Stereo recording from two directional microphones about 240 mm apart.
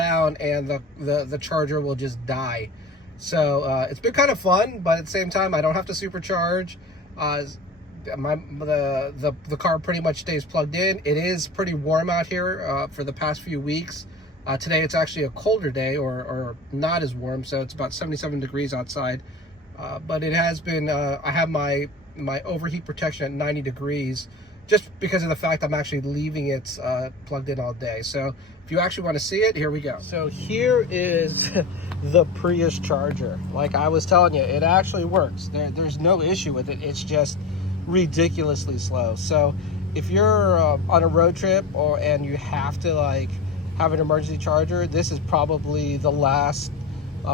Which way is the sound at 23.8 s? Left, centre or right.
Left.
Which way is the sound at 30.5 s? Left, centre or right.
Centre.